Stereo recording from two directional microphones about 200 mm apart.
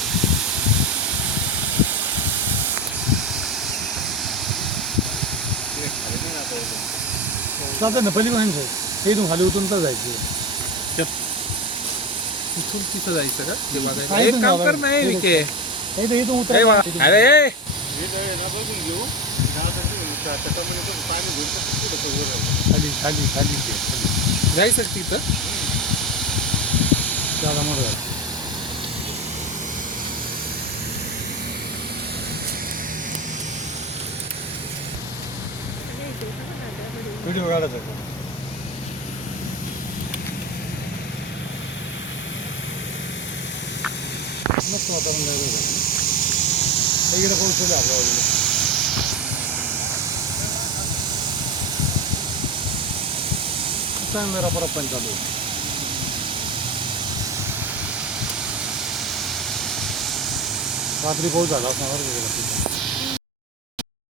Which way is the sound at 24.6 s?
60° left (ahead or behind).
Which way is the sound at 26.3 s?
5° left (ahead or behind).